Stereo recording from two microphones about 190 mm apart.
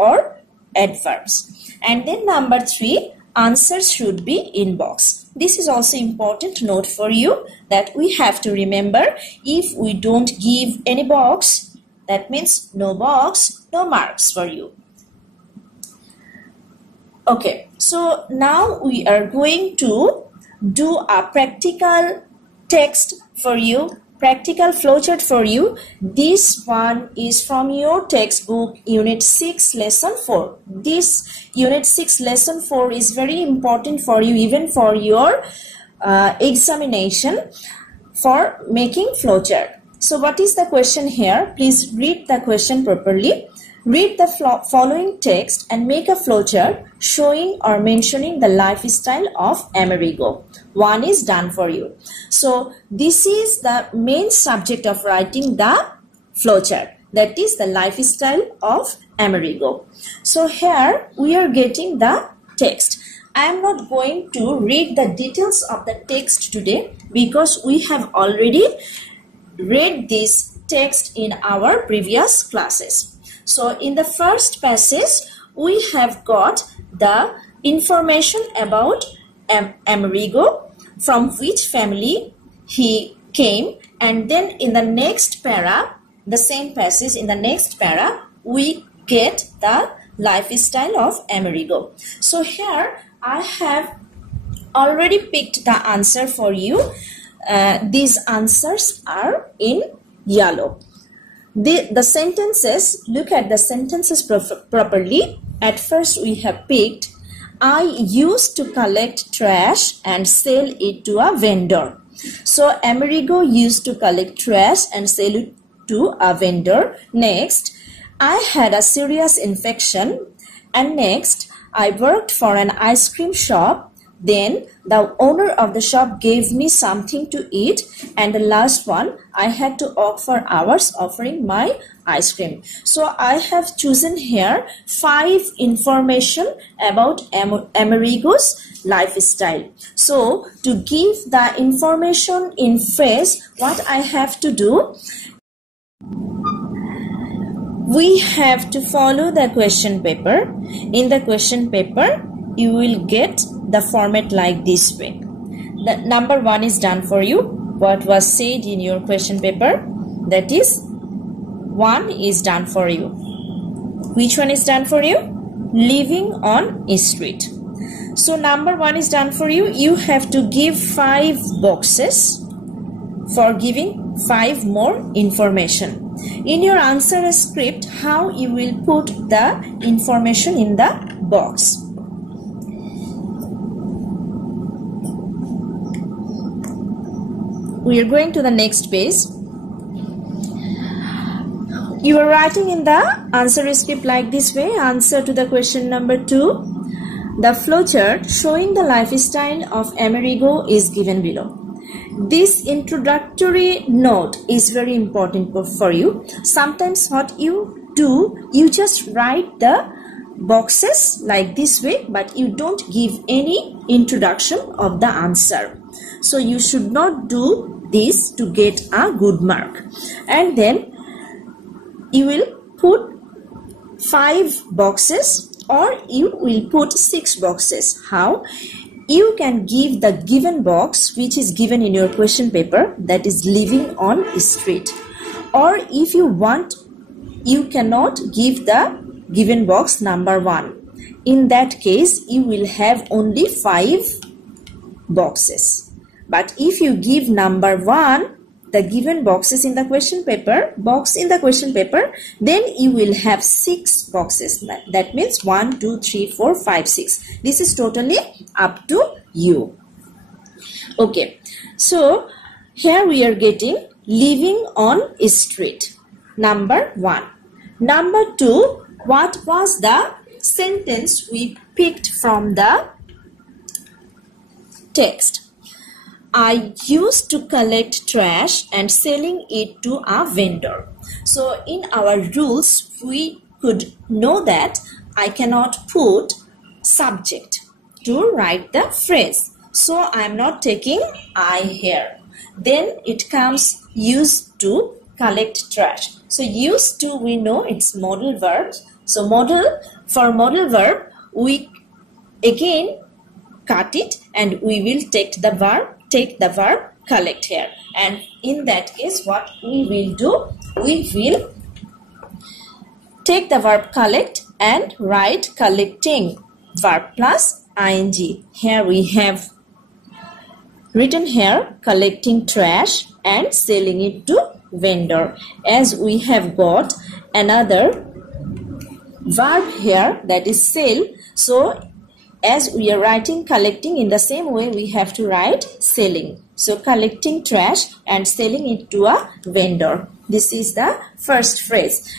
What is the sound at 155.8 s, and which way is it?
A woman's voice, 25° right (ahead or behind).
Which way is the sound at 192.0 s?
15° right (ahead or behind).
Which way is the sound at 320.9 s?
25° right (ahead or behind).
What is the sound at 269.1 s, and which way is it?
A woman's voice, 30° right (ahead or behind).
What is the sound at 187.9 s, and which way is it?
A woman's voice, 25° right (ahead or behind).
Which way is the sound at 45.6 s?
20° right (ahead or behind).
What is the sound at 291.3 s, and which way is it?
A woman's voice, 25° right (ahead or behind).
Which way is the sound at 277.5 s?
45° right (ahead or behind).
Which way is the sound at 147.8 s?
35° right (ahead or behind).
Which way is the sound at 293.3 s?
45° right (ahead or behind).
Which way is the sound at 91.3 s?
30° right (ahead or behind).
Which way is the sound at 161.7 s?
30° right (ahead or behind).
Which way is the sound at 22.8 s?
25° right (ahead or behind).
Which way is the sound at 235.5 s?
15° right (ahead or behind).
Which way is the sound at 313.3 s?
30° right (ahead or behind).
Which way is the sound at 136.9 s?
15° right (ahead or behind).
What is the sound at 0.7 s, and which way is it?
A woman's voice, 30° right (ahead or behind).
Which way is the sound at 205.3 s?
15° right (ahead or behind).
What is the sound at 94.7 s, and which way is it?
A woman's voice, 30° right (ahead or behind).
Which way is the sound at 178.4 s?
25° right (ahead or behind).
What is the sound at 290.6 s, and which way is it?
Speech, 60° right (ahead or behind).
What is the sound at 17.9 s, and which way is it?
A woman's voice, 30° right (ahead or behind).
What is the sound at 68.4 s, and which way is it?
A woman's voice, 25° right (ahead or behind).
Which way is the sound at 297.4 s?
40° right (ahead or behind).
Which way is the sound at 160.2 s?
25° right (ahead or behind).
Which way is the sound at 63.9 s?
25° right (ahead or behind).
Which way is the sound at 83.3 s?
25° right (ahead or behind).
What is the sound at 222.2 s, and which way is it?
Music, 20° right (ahead or behind).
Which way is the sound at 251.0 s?
15° right (ahead or behind).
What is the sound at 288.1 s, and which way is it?
Speech, 45° right (ahead or behind).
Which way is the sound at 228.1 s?
20° right (ahead or behind).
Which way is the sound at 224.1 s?
20° right (ahead or behind).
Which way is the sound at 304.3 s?
45° right (ahead or behind).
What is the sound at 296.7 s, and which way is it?
A woman's voice, 30° right (ahead or behind).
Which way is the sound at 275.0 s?
25° right (ahead or behind).